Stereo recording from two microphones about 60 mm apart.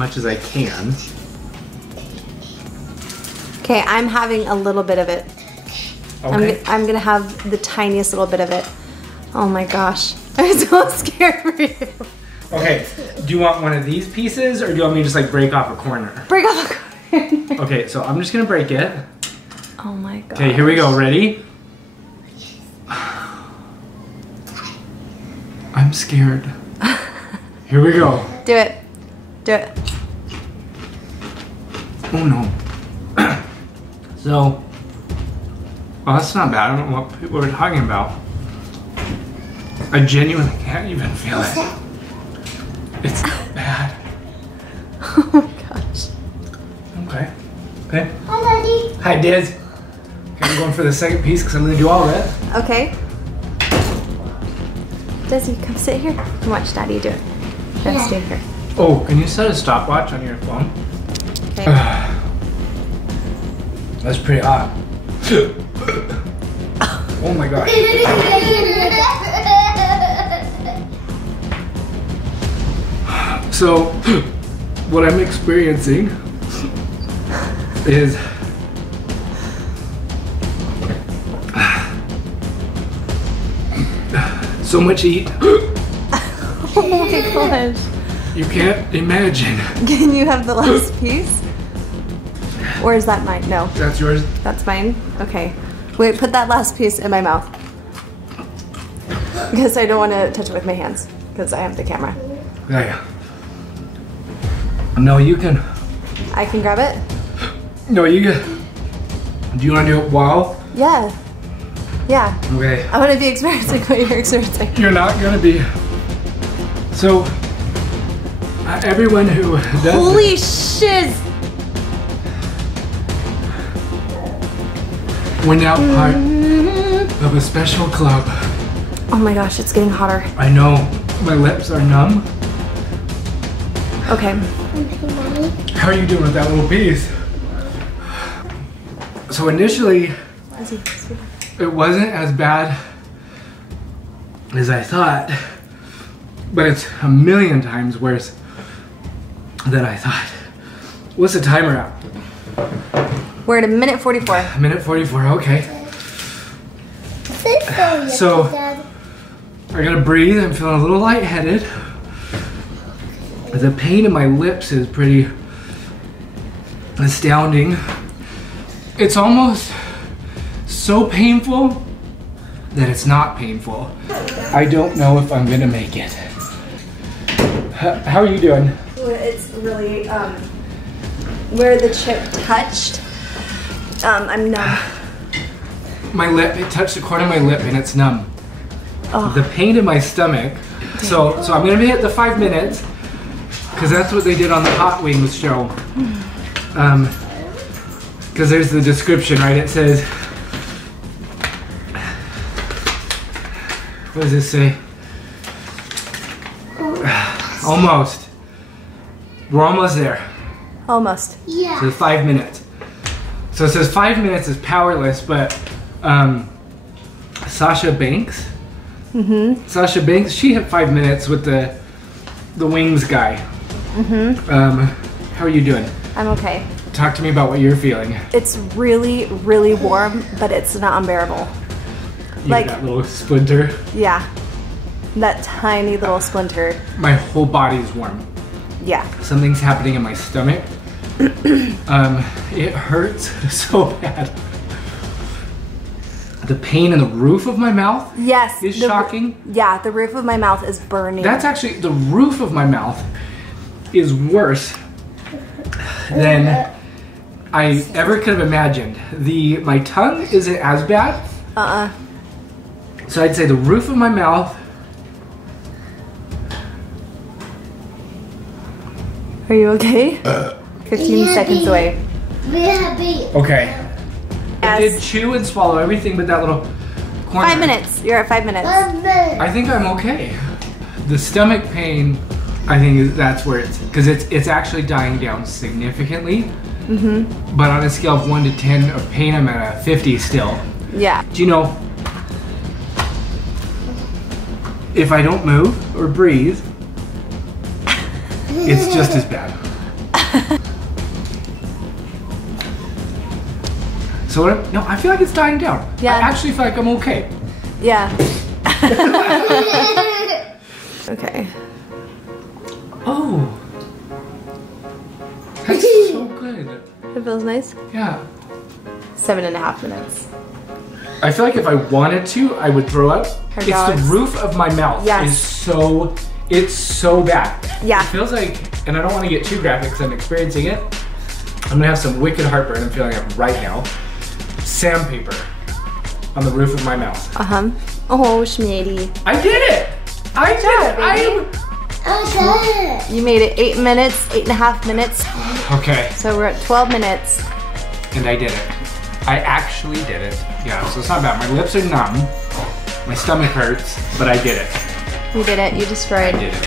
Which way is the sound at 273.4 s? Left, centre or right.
Right.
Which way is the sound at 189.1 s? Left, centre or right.
Centre.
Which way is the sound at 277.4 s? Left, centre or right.
Centre.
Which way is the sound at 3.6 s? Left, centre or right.
Centre.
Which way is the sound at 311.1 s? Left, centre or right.
Right.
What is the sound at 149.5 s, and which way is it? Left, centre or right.
Speech, centre.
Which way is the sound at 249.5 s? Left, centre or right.
Right.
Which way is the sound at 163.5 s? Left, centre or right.
Centre.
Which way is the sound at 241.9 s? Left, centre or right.
Centre.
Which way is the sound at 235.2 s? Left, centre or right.
Right.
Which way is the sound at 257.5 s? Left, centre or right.
Centre.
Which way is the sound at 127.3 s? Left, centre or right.
Centre.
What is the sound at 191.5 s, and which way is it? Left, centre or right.
Speech, centre.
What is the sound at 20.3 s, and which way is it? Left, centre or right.
Speech, centre.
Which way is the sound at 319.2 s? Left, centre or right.
Right.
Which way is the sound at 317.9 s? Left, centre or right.
Centre.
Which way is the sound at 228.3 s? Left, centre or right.
Right.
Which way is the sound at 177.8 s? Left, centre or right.
Centre.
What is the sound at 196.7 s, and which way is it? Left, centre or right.
Speech, centre.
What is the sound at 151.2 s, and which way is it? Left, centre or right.
Speech, centre.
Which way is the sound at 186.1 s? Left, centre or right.
Centre.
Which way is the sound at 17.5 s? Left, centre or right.
Centre.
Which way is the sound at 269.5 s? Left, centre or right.
Right.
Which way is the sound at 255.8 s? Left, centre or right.
Centre.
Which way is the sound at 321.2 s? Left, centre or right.
Centre.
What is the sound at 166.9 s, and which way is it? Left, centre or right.
Speech, centre.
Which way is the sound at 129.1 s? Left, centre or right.
Right.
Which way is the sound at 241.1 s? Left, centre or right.
Right.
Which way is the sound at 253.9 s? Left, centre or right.
Centre.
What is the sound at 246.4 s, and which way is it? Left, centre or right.
Speech, centre.